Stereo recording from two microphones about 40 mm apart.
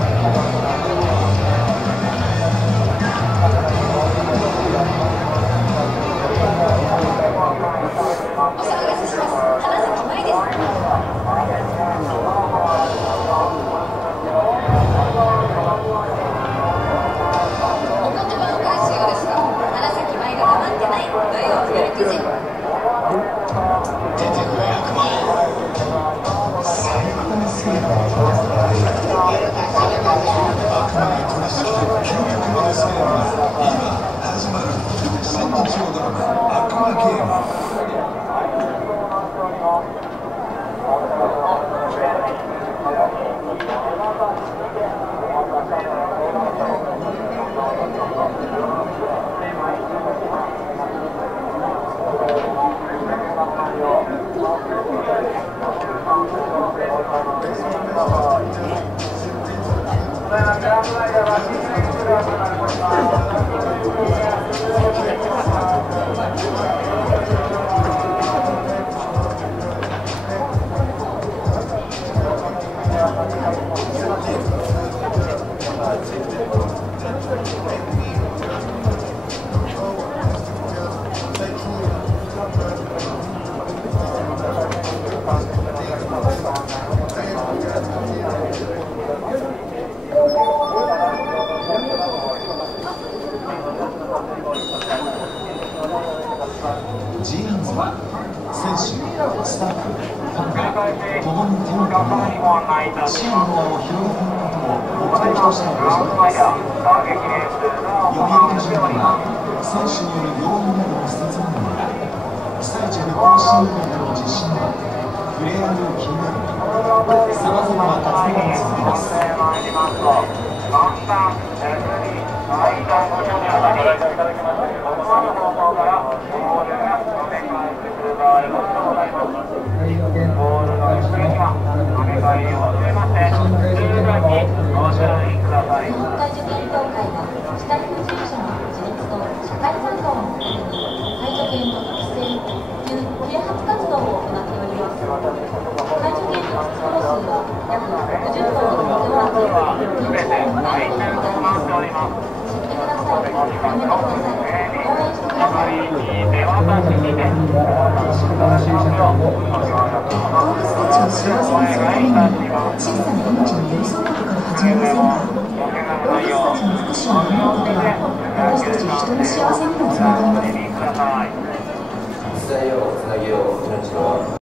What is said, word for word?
時代をつなげよう、命の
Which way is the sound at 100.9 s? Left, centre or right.
Centre.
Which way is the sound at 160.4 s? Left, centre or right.
Centre.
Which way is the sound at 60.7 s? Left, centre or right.
Centre.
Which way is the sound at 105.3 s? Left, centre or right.
Centre.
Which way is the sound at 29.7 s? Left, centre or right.
Centre.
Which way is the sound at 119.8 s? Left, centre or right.
Centre.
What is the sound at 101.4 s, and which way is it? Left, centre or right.
Music, centre.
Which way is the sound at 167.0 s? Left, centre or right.
Centre.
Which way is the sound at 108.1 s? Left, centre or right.
Left.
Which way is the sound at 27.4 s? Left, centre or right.
Left.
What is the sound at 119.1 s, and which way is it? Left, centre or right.
Speech, centre.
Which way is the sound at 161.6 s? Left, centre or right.
Centre.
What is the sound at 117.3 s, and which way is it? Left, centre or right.
Speech, left.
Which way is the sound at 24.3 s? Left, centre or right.
Left.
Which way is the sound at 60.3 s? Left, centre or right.
Centre.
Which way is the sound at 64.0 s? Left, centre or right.
Centre.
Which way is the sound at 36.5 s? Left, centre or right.
Centre.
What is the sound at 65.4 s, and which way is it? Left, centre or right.
Music, centre.